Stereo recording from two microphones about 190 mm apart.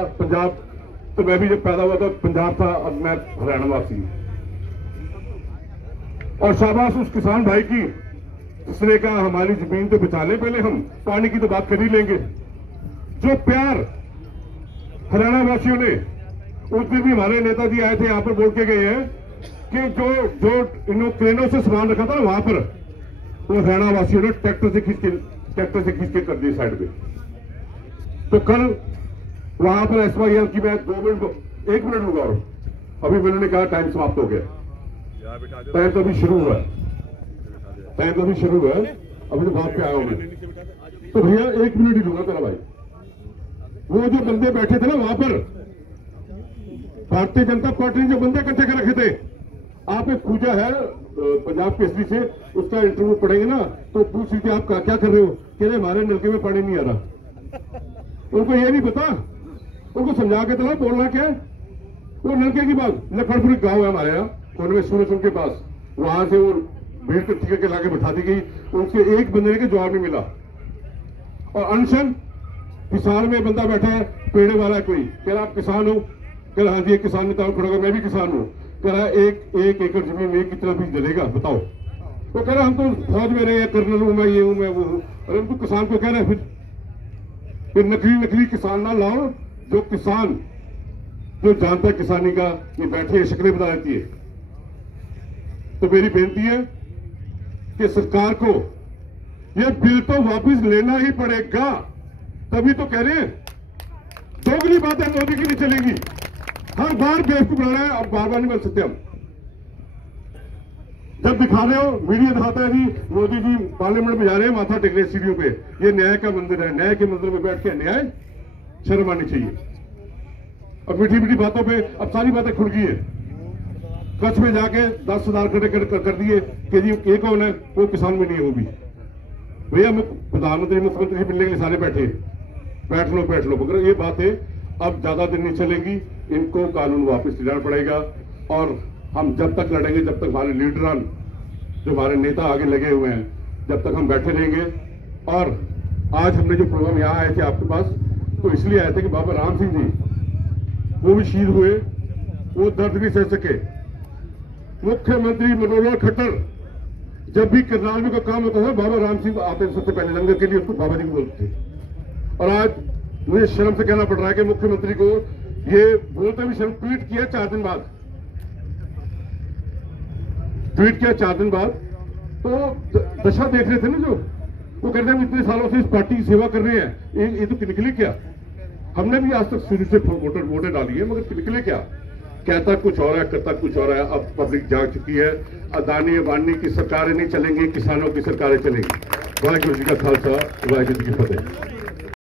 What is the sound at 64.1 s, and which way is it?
Speech, 20° right (ahead or behind).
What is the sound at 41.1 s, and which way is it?
A man's voice, 20° right (ahead or behind).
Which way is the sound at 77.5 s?
20° right (ahead or behind).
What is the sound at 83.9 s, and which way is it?
Speech, 20° right (ahead or behind).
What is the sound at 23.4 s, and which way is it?
A man's voice, 15° right (ahead or behind).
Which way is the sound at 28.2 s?
15° right (ahead or behind).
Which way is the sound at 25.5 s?
15° right (ahead or behind).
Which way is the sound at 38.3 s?
20° right (ahead or behind).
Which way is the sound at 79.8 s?
20° right (ahead or behind).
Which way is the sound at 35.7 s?
15° right (ahead or behind).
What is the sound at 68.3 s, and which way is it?
Speech, 25° right (ahead or behind).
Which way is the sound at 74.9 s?
20° right (ahead or behind).